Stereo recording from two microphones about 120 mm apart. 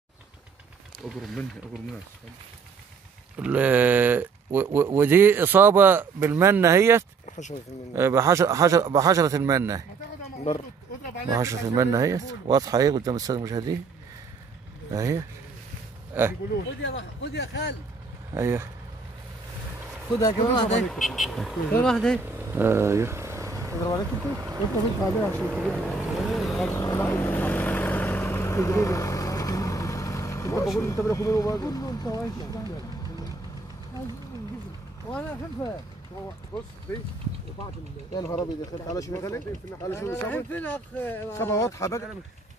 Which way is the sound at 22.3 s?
15° right (ahead or behind).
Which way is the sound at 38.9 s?
25° left (ahead or behind).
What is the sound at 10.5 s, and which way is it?
Speech, 65° left (ahead or behind).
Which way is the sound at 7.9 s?
20° right (ahead or behind).